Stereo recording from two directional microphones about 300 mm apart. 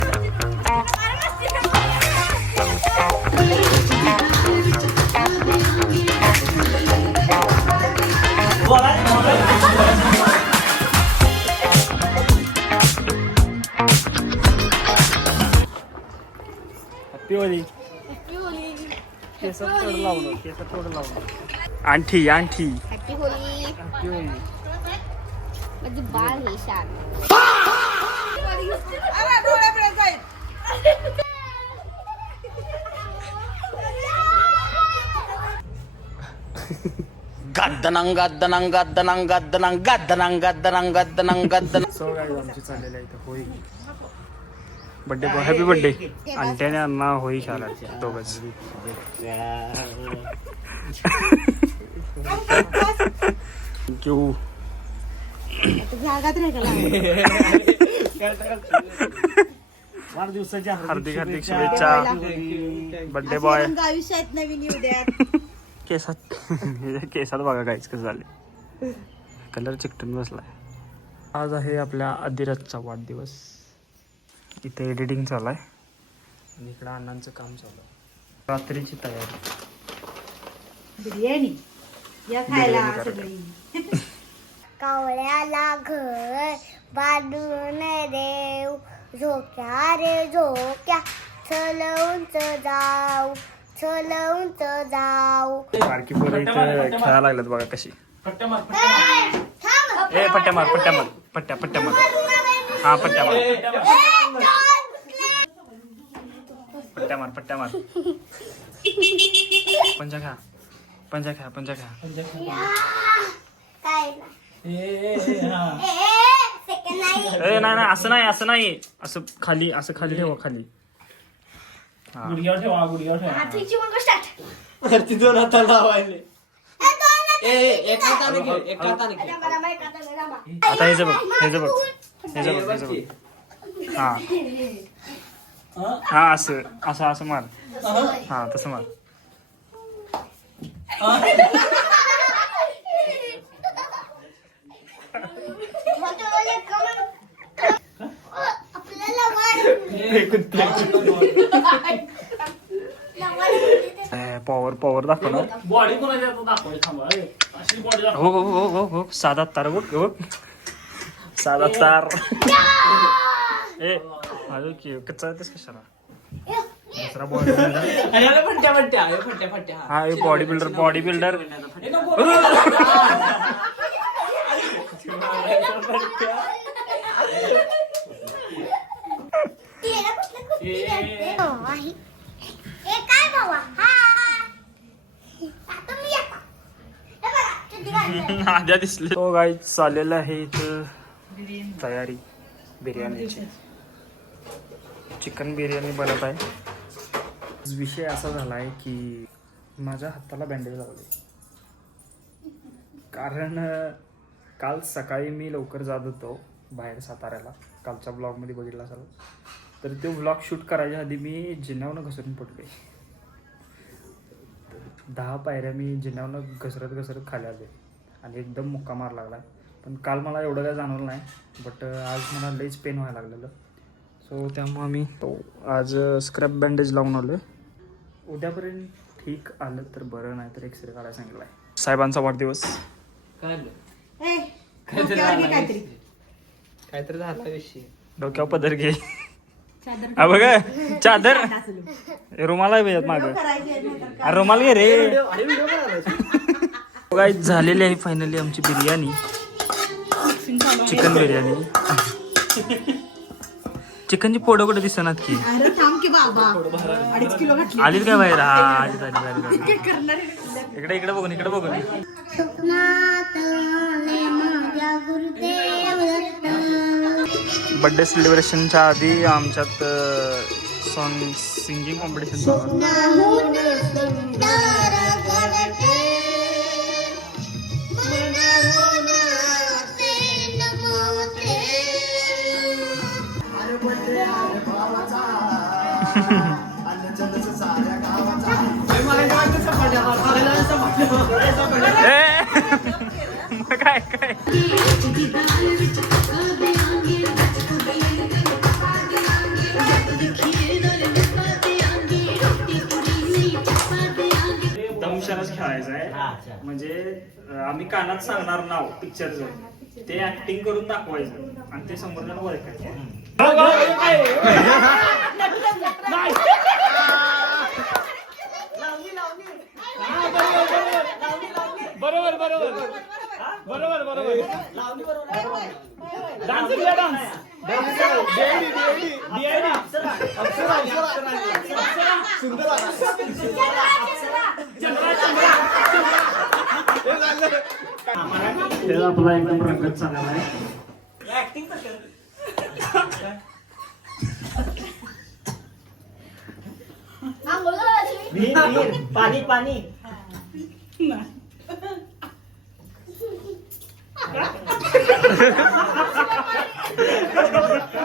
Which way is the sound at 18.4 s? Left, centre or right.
Centre.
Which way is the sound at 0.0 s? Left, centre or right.
Centre.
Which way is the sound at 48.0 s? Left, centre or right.
Centre.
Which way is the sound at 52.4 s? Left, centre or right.
Centre.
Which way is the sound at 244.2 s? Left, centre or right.
Centre.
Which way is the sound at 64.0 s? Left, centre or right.
Centre.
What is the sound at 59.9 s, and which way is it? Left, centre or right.
Speech, centre.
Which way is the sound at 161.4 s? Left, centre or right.
Centre.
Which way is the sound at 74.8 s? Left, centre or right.
Centre.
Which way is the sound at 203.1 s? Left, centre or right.
Centre.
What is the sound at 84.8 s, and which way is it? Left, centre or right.
Child singing, centre.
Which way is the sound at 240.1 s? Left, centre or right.
Centre.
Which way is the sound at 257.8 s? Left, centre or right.
Centre.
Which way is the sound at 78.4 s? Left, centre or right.
Centre.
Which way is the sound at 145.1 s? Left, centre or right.
Centre.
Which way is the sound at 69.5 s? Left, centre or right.
Centre.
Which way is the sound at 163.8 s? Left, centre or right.
Centre.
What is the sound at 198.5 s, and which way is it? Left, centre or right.
Speech, centre.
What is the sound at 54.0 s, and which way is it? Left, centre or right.
Speech, centre.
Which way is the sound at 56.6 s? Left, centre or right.
Centre.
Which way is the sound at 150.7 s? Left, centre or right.
Centre.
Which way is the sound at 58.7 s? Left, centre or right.
Centre.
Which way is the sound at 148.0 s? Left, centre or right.
Centre.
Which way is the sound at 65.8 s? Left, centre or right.
Centre.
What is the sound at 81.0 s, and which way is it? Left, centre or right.
Speech, centre.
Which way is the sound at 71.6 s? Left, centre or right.
Centre.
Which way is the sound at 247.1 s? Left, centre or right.
Centre.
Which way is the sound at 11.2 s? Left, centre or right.
Centre.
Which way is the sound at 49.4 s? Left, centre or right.
Centre.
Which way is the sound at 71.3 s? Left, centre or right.
Centre.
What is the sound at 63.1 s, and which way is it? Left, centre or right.
Speech, centre.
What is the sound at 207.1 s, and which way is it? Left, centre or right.
Speech, centre.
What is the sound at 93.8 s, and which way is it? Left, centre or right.
Child singing, centre.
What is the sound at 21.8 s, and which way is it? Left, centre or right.
Speech, centre.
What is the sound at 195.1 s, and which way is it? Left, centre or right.
Speech, centre.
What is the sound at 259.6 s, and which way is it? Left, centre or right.
A woman's voice, left.